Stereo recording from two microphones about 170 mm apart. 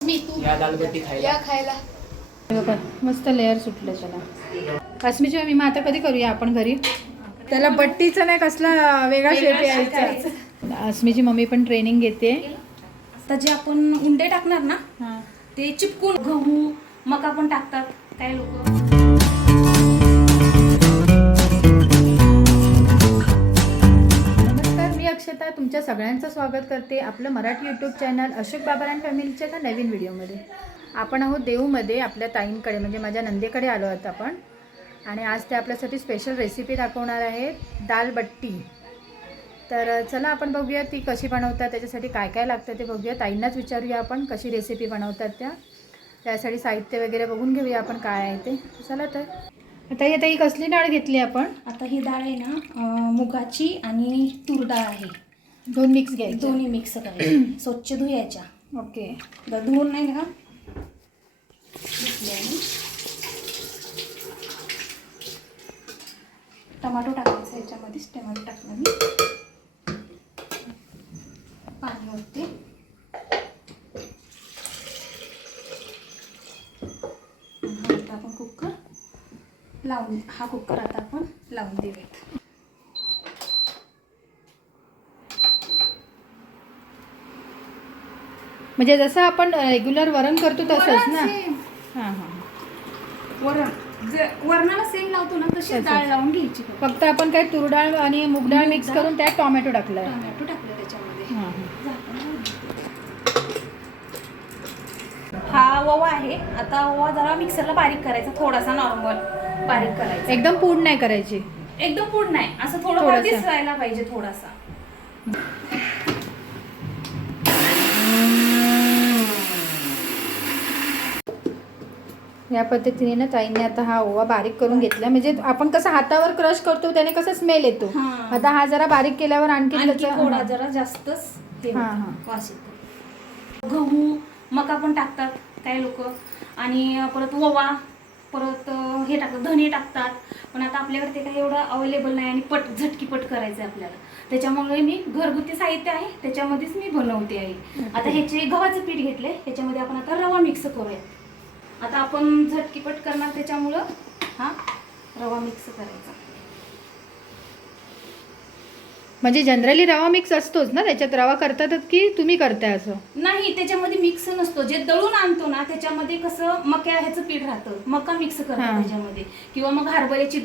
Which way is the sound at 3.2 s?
5° left (ahead or behind).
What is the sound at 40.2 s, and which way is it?
A woman's voice, 15° left (ahead or behind).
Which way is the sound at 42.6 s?
10° left (ahead or behind).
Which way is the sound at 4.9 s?
5° right (ahead or behind).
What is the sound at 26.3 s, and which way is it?
A woman's voice, 20° left (ahead or behind).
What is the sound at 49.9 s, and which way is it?
A woman's voice, 5° left (ahead or behind).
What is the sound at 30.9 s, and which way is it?
A woman's voice, 15° left (ahead or behind).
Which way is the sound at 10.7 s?
Centre (ahead or behind).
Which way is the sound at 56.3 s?
55° left (ahead or behind).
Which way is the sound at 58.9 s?
Centre (ahead or behind).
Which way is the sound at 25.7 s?
5° left (ahead or behind).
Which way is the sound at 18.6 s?
Centre (ahead or behind).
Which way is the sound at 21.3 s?
Centre (ahead or behind).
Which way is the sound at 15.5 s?
75° right (ahead or behind).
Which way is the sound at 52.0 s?
50° left (ahead or behind).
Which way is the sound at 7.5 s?
20° right (ahead or behind).